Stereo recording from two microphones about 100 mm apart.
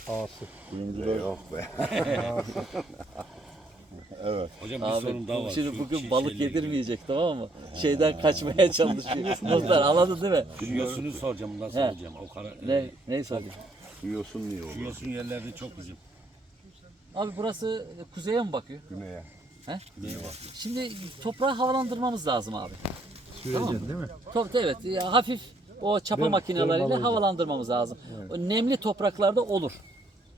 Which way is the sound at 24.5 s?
55° right (ahead or behind).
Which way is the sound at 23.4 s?
90° right.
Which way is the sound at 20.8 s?
60° right (ahead or behind).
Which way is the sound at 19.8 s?
90° right.